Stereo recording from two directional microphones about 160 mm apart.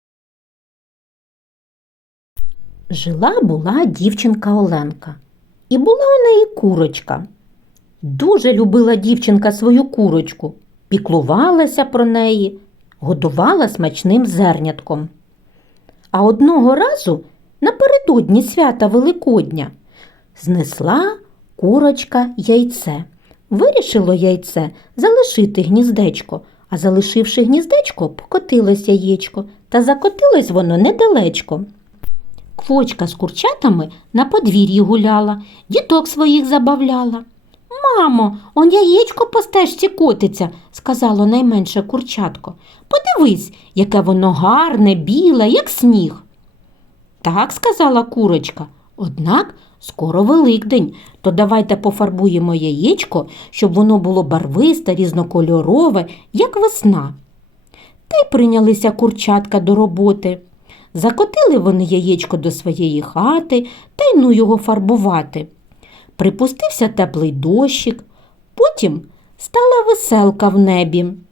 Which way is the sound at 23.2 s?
25° left (ahead or behind).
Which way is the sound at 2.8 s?
30° left (ahead or behind).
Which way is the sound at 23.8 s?
30° left (ahead or behind).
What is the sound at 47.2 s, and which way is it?
Speech, 35° left (ahead or behind).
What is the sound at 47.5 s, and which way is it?
Speech, 30° left (ahead or behind).